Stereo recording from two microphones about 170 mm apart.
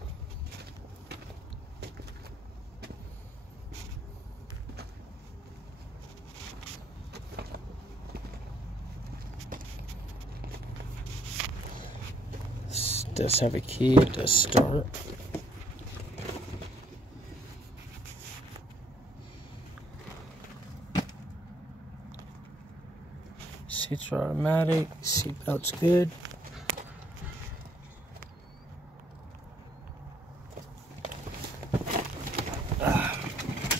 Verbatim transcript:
This does have a key, it does start. Seats are automatic, seat belt's good.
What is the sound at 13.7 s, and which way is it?
Speech, 30° left (ahead or behind).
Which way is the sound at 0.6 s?
75° right (ahead or behind).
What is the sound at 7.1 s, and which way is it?
Vehicle, 70° right (ahead or behind).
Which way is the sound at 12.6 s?
35° left (ahead or behind).